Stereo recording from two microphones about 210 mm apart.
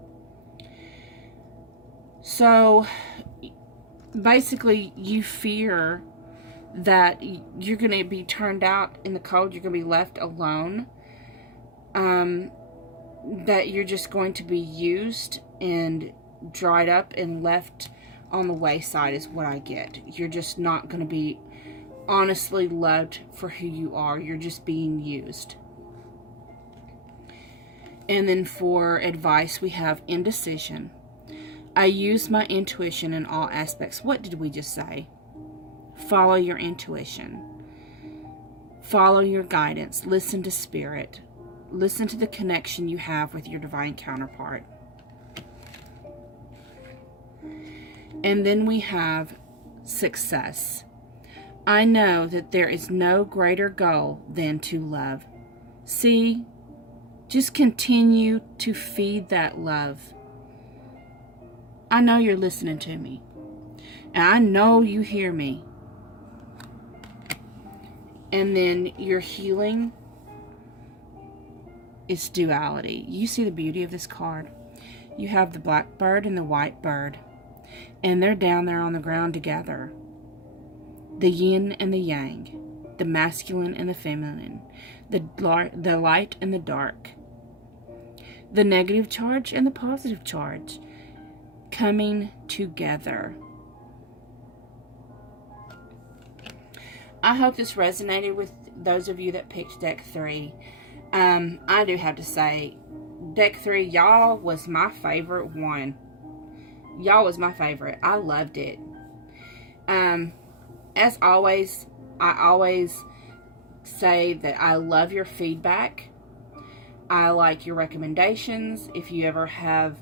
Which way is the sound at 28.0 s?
50° right (ahead or behind).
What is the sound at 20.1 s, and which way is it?
Speech, 50° right (ahead or behind).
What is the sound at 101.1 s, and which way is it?
Speech, 50° right (ahead or behind).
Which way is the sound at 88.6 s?
55° right (ahead or behind).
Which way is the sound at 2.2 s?
50° right (ahead or behind).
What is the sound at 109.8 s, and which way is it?
Speech, 50° right (ahead or behind).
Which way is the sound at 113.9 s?
50° right (ahead or behind).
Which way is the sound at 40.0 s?
50° right (ahead or behind).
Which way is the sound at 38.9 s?
50° right (ahead or behind).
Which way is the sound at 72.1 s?
50° right (ahead or behind).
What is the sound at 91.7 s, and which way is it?
Speech, 55° right (ahead or behind).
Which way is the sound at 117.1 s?
45° right (ahead or behind).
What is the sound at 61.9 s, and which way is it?
Speech, 50° right (ahead or behind).